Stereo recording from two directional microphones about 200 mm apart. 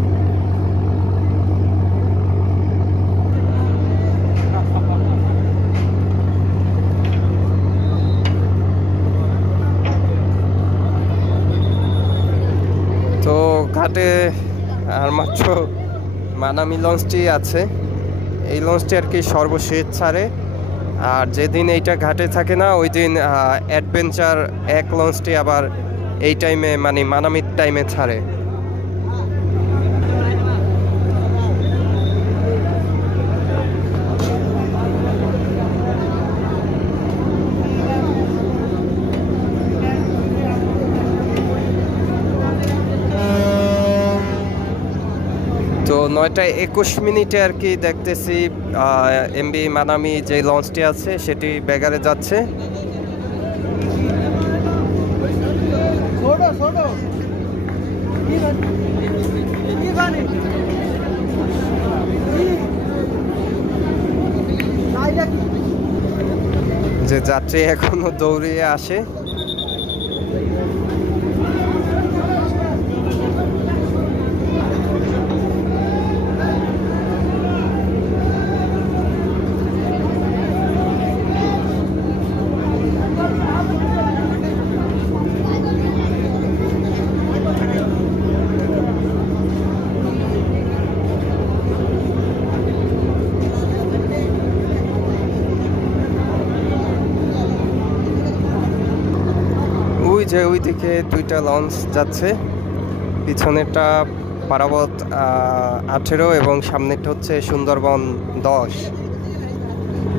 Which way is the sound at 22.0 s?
35° left (ahead or behind).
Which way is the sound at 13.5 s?
35° left (ahead or behind).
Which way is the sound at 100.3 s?
35° left (ahead or behind).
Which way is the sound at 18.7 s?
35° left (ahead or behind).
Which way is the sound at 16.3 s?
20° left (ahead or behind).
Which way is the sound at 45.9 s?
30° left (ahead or behind).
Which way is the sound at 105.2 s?
40° left (ahead or behind).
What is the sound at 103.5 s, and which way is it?
Speech, 35° left (ahead or behind).